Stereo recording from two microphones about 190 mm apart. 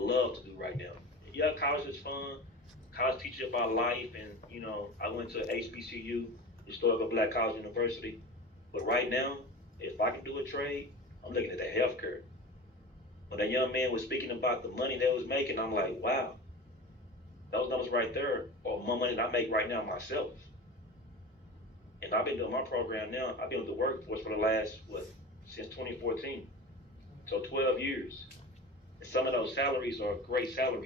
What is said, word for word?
love to do right now. Yeah, college is fun. College teaches you about life, and you know, I went to H B C U, Historical Black College University. But right now, if I can do a trade, I'm looking at the healthcare. When that young man was speaking about the money they was making, I'm like, wow, those numbers right there are more money than I make right now myself. And I've been doing my program now. I've been with the workforce for the last, what, since twenty fourteen. So twelve years. And some of those salaries are great salaries.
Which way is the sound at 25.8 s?
60° left (ahead or behind).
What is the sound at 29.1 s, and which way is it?
A man's voice, 65° left (ahead or behind).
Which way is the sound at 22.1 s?
60° left (ahead or behind).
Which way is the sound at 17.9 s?
60° left (ahead or behind).